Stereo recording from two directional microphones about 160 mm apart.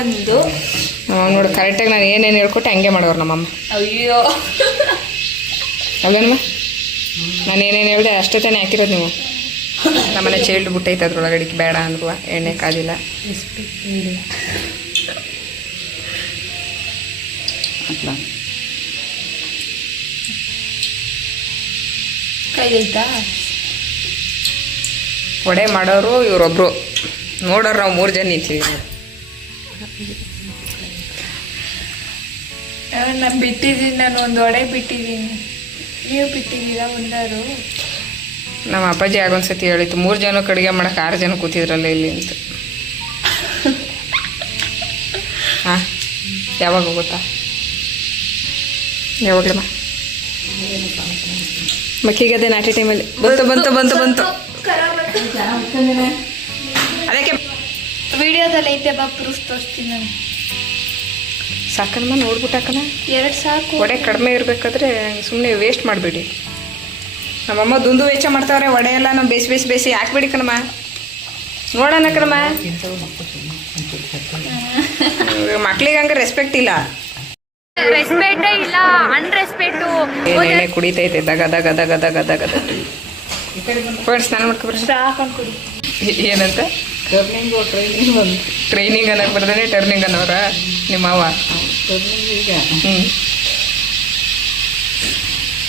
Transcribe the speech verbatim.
ನೋಡಿ ಕರೆಕ್ಟಾಗಿ ನಾನು ಏನೇನು ಹೇಳ್ಕೊಟ್ಟೆ ಹಂಗೆ ಮಾಡೋರು ನಮ್ಮಮ್ಮ. ಅಯ್ಯೋ ಅಲ್ಲೇನಮ್ಮ, ನಾನು ಏನೇನು ಹೇಳಿದೆ ಅಷ್ಟೇ ತಾನೇ ಹಾಕಿರೋದು ನೀವು. ನಮ್ಮನೆ ಚೈಲ್ಡ್ ಬಿಟ್ಟೈತೆ ಅದ್ರೊಳಗಡಿಗೆ ಬೇಡ ಅಂದ್ರುವ ಎಣ್ಣೆ ಕಾದಿಲ್ಲ. ಕೈದೈತಾ ವಡೆ ಮಾಡೋರು ಇವರೊಬ್ರು ನೋಡೋರು, ನಾವು ಮೂರು ಜನ ನಿಂತೀವಿ. ನಾನು ಬಿಟ್ಟಿದ್ದೀನಿ, ನಾನು ಒಂದು ವಡೆ ಬಿಟ್ಟಿದ್ದೀನಿ, ನೀವು ಬಿಟ್ಟಿದ್ದೀರಾ ಒಂದಾರು? ನಮ್ಮ ಅಪ್ಪಾಜಿ ಆಗೊಂದ್ಸತಿ ಹೇಳಿತ್ತು, ಮೂರು ಜನಕ್ಕೆ ಅಡುಗೆ ಮಾಡೋಕೆ ಆರು ಜನ ಕೂತಿದ್ರಲ್ಲ ಇಲ್ಲಿ ಅಂತ. ಹಾಂ ಯಾವಾಗ ಗೊತ್ತಾ? ಯಾವಾಗಲಮ್ಮ ಮಕ್ಕಿಗದೆ ನಾಟಿ ಟೈಮಲ್ಲಿ ಬಂತು ಬಂತು ಬಂತು ಬಂತು ಅದಕ್ಕೆ ವಿಡಿಯೋದಲ್ಲಿ ಐತೆ ಬಾ, ಪ್ರೂಫ್ ತೋರಿಸ್ತೀನಿ ನಾನು. ಸಾಕಮ್ಮ ನೋಡ್ಬಿಟ್ಟಾಕನ ಎರಡು ಸಾಕು. ವಡೆ ಕಡಿಮೆ ಇರಬೇಕಾದ್ರೆ ಸುಮ್ಮನೆ ವೇಸ್ಟ್ ಮಾಡಿಬಿಡಿ. ನಮ್ಮಮ್ಮ ದುಂದು ವೆಚ್ಚ ಮಾಡ್ತಾವ್ರೆ ವಡೆ ಎಲ್ಲ. ನಾವು ಬೇಸಿ ಬೇಸಿ ಬೇಸಿ ಹಾಕ್ಬಿಡಿ ಕಣಮ್ಮ, ನೋಡೋಣ ಕಣಮ್ಮ. ಮಕ್ಳಿಗೆ ಹಂಗೆ ರೆಸ್ಪೆಕ್ಟ್ ಇಲ್ಲ, ರೆಸ್ಪೆಕ್ಟ್ ಇಲ್ಲ, ಅನ್ರೆಸ್ಪೆಕ್ಟು. ಎಣ್ಣೆ ಕುಡಿತೈತೆ ದಗ ದಗ ದಗ ದಗ ದಗ ದಗ. ಸ್ನಾನ ಮಾಡ್ಕೊಬರ್ರಿ. ಏನಂತ ಟ್ರೈನಿಂಗ್ ಅನ್ನೋಕೆ ಬರ್ದಾನೆ, ಟರ್ನಿಂಗ್ ಅನ್ನೋರ ನಿಮ್ಮ ಮಾವ. ಹ್ಞೂ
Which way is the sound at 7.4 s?
40° left (ahead or behind).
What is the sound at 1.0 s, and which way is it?
Speech, 55° left (ahead or behind).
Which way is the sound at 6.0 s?
40° left (ahead or behind).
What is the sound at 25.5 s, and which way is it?
Speech, 5° right (ahead or behind).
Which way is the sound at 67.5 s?
25° right (ahead or behind).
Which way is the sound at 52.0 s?
35° left (ahead or behind).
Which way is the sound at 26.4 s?
25° left (ahead or behind).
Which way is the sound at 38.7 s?
5° right (ahead or behind).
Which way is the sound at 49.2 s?
20° left (ahead or behind).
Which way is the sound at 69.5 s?
Centre (ahead or behind).